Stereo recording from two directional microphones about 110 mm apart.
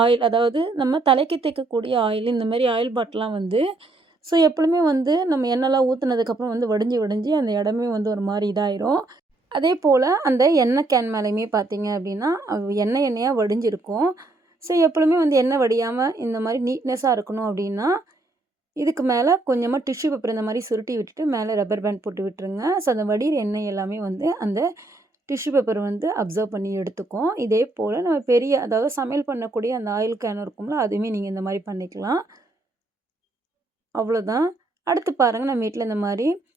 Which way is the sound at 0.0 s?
50° right (ahead or behind).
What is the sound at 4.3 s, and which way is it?
A woman's voice, 35° right (ahead or behind).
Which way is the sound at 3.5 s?
65° right (ahead or behind).